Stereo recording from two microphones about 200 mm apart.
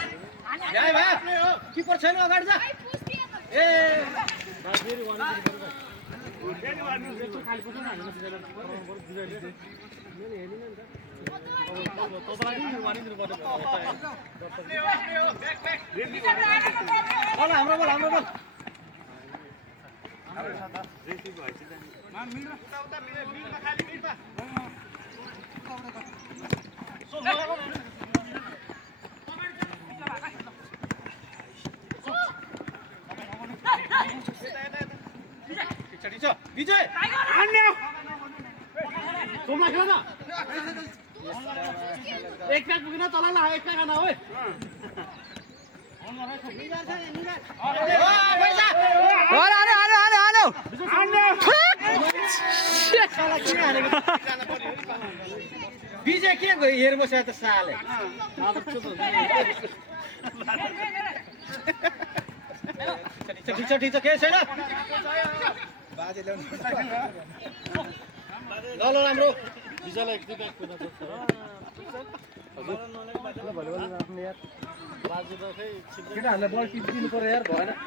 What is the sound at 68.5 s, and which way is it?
A man's voice, 45° right (ahead or behind).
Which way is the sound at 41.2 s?
45° right (ahead or behind).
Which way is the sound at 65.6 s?
60° right (ahead or behind).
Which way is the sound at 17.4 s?
50° right (ahead or behind).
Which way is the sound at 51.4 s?
20° right (ahead or behind).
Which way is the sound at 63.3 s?
65° right (ahead or behind).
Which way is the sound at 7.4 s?
50° right (ahead or behind).